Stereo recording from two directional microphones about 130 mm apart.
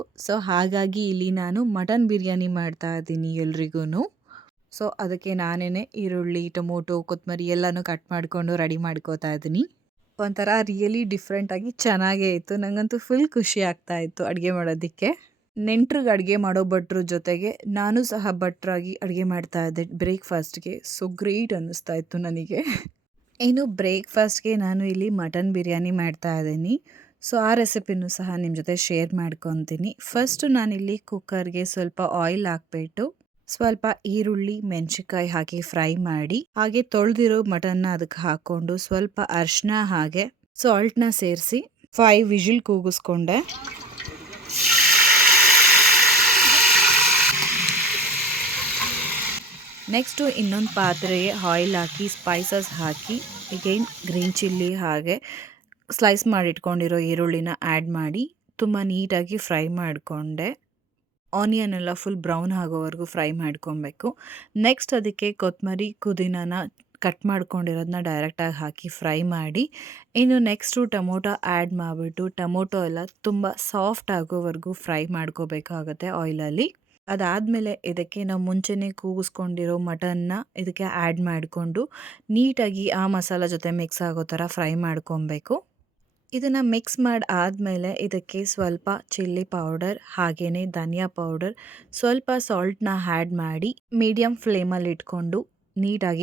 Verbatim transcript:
So ಹಾಗಾಗಿ ಇಲ್ಲಿ ನಾನು ಮಟನ್ ಬಿರಿಯಾನಿ ಮಾಡ್ತಾ ಇದ್ದೀನಿ ಎಲ್ರಿಗೂ. ಸೊ ಅದಕ್ಕೆ ನಾನೇ ಈರುಳ್ಳಿ, ಟೊಮೊಟೊ, ಕೊತ್ತಂಬರಿ ಎಲ್ಲನೂ ಕಟ್ ಮಾಡಿಕೊಂಡು ರೆಡಿ ಮಾಡ್ಕೋತಾ ಇದ್ದೀನಿ. ಒಂಥರ ರಿಯಲಿ ಡಿಫ್ರೆಂಟಾಗಿ ಚೆನ್ನಾಗೇ ಇತ್ತು. ನನಗಂತೂ ಫುಲ್ ಖುಷಿ ಆಗ್ತಾ ಇತ್ತು ಅಡುಗೆ ಮಾಡೋದಕ್ಕೆ. ನೆಂಟ್ರಿಗೆ ಅಡುಗೆ ಮಾಡೋ ಭಟ್ರ ಜೊತೆಗೆ ನಾನು ಸಹ ಭಟ್ರಾಗಿ ಅಡುಗೆ ಮಾಡ್ತಾ ಇದ್ದೆ ಬ್ರೇಕ್ಫಾಸ್ಟ್ಗೆ. ಸೊ ಗ್ರೇಟ್ ಅನ್ನಿಸ್ತಾ ಇತ್ತು ನನಗೆ. ಇನ್ನು ಬ್ರೇಕ್ಫಾಸ್ಟ್ಗೆ ನಾನು ಇಲ್ಲಿ ಮಟನ್ ಬಿರಿಯಾನಿ ಮಾಡ್ತಾ ಇದ್ದೀನಿ. ಸೊ ಆ ರೆಸಿಪಿನೂ ಸಹ ನಿಮ್ಮ ಜೊತೆ ಶೇರ್ ಮಾಡ್ಕೊತೀನಿ. ಫಸ್ಟು ನಾನಿಲ್ಲಿ ಕುಕ್ಕರ್ಗೆ ಸ್ವಲ್ಪ ಆಯಿಲ್ ಹಾಕ್ಬಿಟ್ಟು ಸ್ವಲ್ಪ ಈರುಳ್ಳಿ, ಮೆಣಸಿನ್ಕಾಯಿ ಹಾಕಿ ಫ್ರೈ ಮಾಡಿ, ಹಾಗೆ ತೊಳೆದಿರೋ ಮಟನ್ನ ಅದಕ್ಕೆ ಹಾಕ್ಕೊಂಡು ಸ್ವಲ್ಪ ಅರಿಶಿನ ಹಾಗೆ ಸಾಲ್ಟ್ನ ಸೇರಿಸಿ ಫೈವ್ ವಿಜಿಲ್ ಕೂಗಿಸ್ಕೊಂಡೆ. ನೆಕ್ಸ್ಟು ಇನ್ನೊಂದು ಪಾತ್ರೆಗೆ ಆಯಿಲ್ ಹಾಕಿ ಸ್ಪೈಸಸ್ ಹಾಕಿ ಅಗೈನ್ ಗ್ರೀನ್ ಚಿಲ್ಲಿ ಹಾಗೆ ಸ್ಲೈಸ್ ಮಾಡಿಟ್ಕೊಂಡಿರೋ ಈರುಳ್ಳಿನ ಆ್ಯಡ್ ಮಾಡಿ ತುಂಬ ನೀಟಾಗಿ ಫ್ರೈ ಮಾಡಿಕೊಂಡೆ. ಆನಿಯನ್ ಎಲ್ಲ ಫುಲ್ ಬ್ರೌನ್ ಆಗೋವರೆಗೂ ಫ್ರೈ ಮಾಡ್ಕೊಬೇಕು. ನೆಕ್ಸ್ಟ್ ಅದಕ್ಕೆ ಕೊತ್ತಂಬರಿ, ಪುದೀನಾನ ಕಟ್ ಮಾಡ್ಕೊಂಡಿರೋದನ್ನ ಡೈರೆಕ್ಟಾಗಿ ಹಾಕಿ ಫ್ರೈ ಮಾಡಿ, ಇನ್ನು ನೆಕ್ಸ್ಟು ಟೊಮೊಟೊ ಆ್ಯಡ್ ಮಾಡಿಬಿಟ್ಟು ಟೊಮೊಟೊ ಎಲ್ಲ ತುಂಬ ಸಾಫ್ಟ್ ಆಗೋವರೆಗೂ ಫ್ರೈ ಮಾಡ್ಕೋಬೇಕಾಗತ್ತೆ ಆಯಿಲಲ್ಲಿ. ಅದಾದಮೇಲೆ ಇದಕ್ಕೆ ನಾವು ಮುಂಚೆನೇ ಕೂಗಿಸ್ಕೊಂಡಿರೋ ಮಟನ್ನ ಇದಕ್ಕೆ ಆ್ಯಡ್ ಮಾಡಿಕೊಂಡು ನೀಟಾಗಿ ಆ ಮಸಾಲ ಜೊತೆ ಮಿಕ್ಸ್ ಆಗೋ ಥರ ಫ್ರೈ ಮಾಡ್ಕೊಬೇಕು. ಇದನ್ನು ಮಿಕ್ಸ್ ಮಾಡಿ ಆದಮೇಲೆ ಇದಕ್ಕೆ ಸ್ವಲ್ಪ ಚಿಲ್ಲಿ ಪೌಡರ್ ಹಾಗೆಯೇ ಧನಿಯಾ ಪೌಡರ್, ಸ್ವಲ್ಪ ಸಾಲ್ಟ್ನ ಆ್ಯಡ್ ಮಾಡಿ ಮೀಡಿಯಮ್ ಫ್ಲೇಮಲ್ಲಿ ಇಟ್ಕೊಂಡು ನೀಟಾಗಿ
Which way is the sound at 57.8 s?
15° right (ahead or behind).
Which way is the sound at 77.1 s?
15° right (ahead or behind).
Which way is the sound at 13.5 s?
5° right (ahead or behind).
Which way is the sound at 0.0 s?
30° right (ahead or behind).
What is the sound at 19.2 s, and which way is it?
A woman's voice, 25° right (ahead or behind).